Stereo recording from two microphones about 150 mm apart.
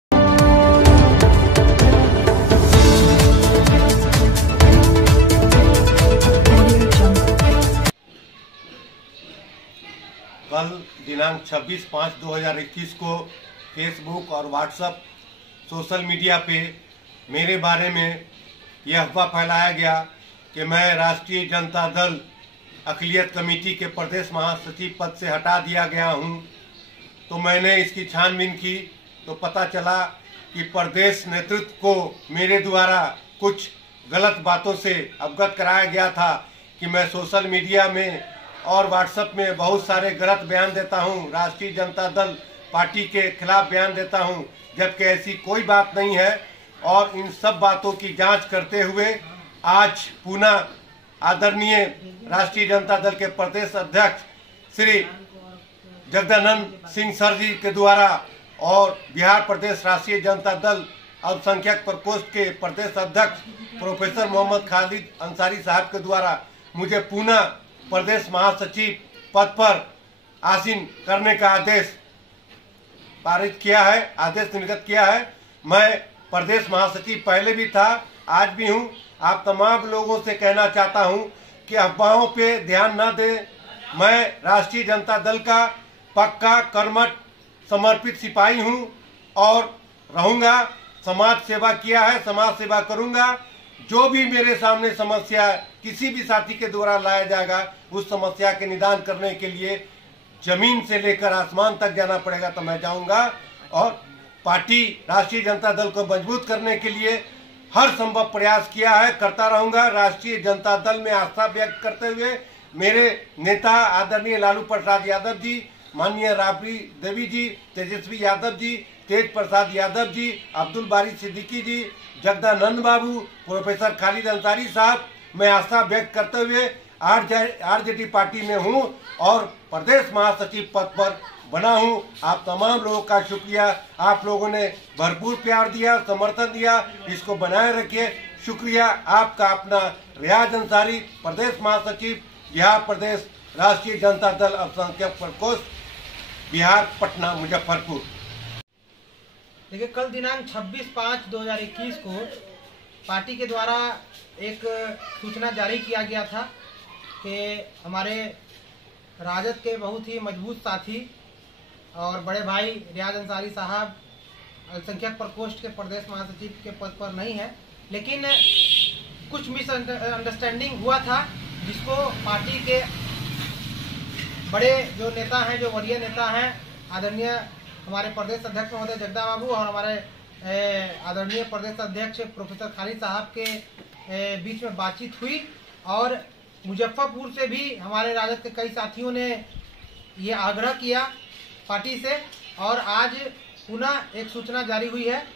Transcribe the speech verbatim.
कल दिनांक छब्बीस पाँच दो हज़ार इक्कीस को फेसबुक और व्हाट्सएप सोशल मीडिया पे मेरे बारे में यह अफवाह फैलाया गया कि मैं राष्ट्रीय जनता दल अक़लियत कमेटी के प्रदेश महासचिव पद से हटा दिया गया हूं। तो मैंने इसकी छानबीन की तो पता चला कि प्रदेश नेतृत्व को मेरे द्वारा कुछ गलत बातों से अवगत कराया गया था कि मैं सोशल मीडिया में और व्हाट्सएप में बहुत सारे गलत बयान देता हूं, राष्ट्रीय जनता दल पार्टी के खिलाफ बयान देता हूं, जबकि ऐसी कोई बात नहीं है। और इन सब बातों की जांच करते हुए आज पुनः आदरणीय राष्ट्रीय जनता दल के प्रदेश अध्यक्ष श्री जगदानंद सिंह सर जी के द्वारा और बिहार प्रदेश राष्ट्रीय जनता दल अल्पसंख्यक प्रकोष्ठ के प्रदेश अध्यक्ष प्रोफेसर मोहम्मद खालिद अंसारी साहब के द्वारा मुझे पुनः प्रदेश महासचिव पद पर आसीन करने का आदेश पारित किया है, आदेश निर्गत किया है। मैं प्रदेश महासचिव पहले भी था, आज भी हूं। आप तमाम लोगों से कहना चाहता हूं कि अफवाहों पे ध्यान न दें। मैं राष्ट्रीय जनता दल का पक्का कर्मठ समर्पित सिपाही हूं और रहूंगा। समाज सेवा किया है, समाज सेवा करूंगा। जो भी मेरे सामने समस्या किसी भी साथी के द्वारा लाया जाएगा, उस समस्या के निदान करने के लिए जमीन से लेकर आसमान तक जाना पड़ेगा तो मैं जाऊंगा। और पार्टी राष्ट्रीय जनता दल को मजबूत करने के लिए हर संभव प्रयास किया है, करता रहूंगा। राष्ट्रीय जनता दल में आस्था व्यक्त करते हुए मेरे नेता आदरणीय लालू प्रसाद यादव जी, माननीय राबड़ी देवी जी, तेजस्वी यादव जी, तेज प्रसाद यादव जी, अब्दुल बारी सिद्दीकी जी, जगदानंद बाबू, प्रोफेसर खालिद अंसारी साहब, मैं आस्था व्यक्त करते हुए आरजेडी पार्टी में हूं और प्रदेश महासचिव पद पर बना हूं। आप तमाम लोगों का शुक्रिया, आप लोगों ने भरपूर प्यार दिया, समर्थन दिया, इसको बनाए रखिए। शुक्रिया आपका अपना रियाज अंसारी, प्रदेश महासचिव, बिहार प्रदेश राष्ट्रीय जनता दल अल्पसंख्यक प्रकोष्ठ, बिहार, पटना, मुजफ्फरपुर। देखिए, कल दिनांक छब्बीस पाँच दो हज़ार इक्कीस को पार्टी के द्वारा एक सूचना जारी किया गया था कि हमारे राजद के बहुत ही मजबूत साथी और बड़े भाई रियाज अंसारी साहब अल्पसंख्यक प्रकोष्ठ के प्रदेश महासचिव के पद पर नहीं है, लेकिन कुछ मिसअंडरस्टैंडिंग हुआ था जिसको पार्टी के बड़े जो नेता हैं, जो वरीय नेता हैं, आदरणीय हमारे प्रदेश अध्यक्ष महोदय जगदा बाबू और हमारे आदरणीय प्रदेश अध्यक्ष प्रोफेसर खालिद साहब के बीच में बातचीत हुई और मुजफ्फरपुर से भी हमारे राजद के कई साथियों ने ये आग्रह किया पार्टी से और आज पुनः एक सूचना जारी हुई है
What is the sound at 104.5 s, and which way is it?
A man's voice, 15° left (ahead or behind).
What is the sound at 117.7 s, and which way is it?
A man's voice, 15° left (ahead or behind).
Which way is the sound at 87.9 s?
40° left (ahead or behind).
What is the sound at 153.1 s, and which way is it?
A man's voice, 40° left (ahead or behind).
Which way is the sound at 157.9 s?
30° left (ahead or behind).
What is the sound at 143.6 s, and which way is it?
A man's voice, 15° left (ahead or behind).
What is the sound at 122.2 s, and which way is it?
A man's voice, 15° left (ahead or behind).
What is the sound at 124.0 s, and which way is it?
A man's voice, 15° left (ahead or behind).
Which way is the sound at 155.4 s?
35° left (ahead or behind).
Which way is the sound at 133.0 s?
15° left (ahead or behind).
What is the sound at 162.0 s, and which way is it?
A man's voice, 30° left (ahead or behind).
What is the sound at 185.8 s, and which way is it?
A man's voice, 35° left (ahead or behind).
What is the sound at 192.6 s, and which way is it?
A man's voice, 35° left (ahead or behind).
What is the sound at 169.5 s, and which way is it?
A man's voice, 35° left (ahead or behind).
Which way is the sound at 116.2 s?
15° left (ahead or behind).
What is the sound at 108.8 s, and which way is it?
A man's voice, 15° left (ahead or behind).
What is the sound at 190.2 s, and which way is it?
A man's voice, 30° left (ahead or behind).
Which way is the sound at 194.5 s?
35° left (ahead or behind).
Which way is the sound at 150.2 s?
35° left (ahead or behind).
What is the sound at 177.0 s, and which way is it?
A man's voice, 30° left (ahead or behind).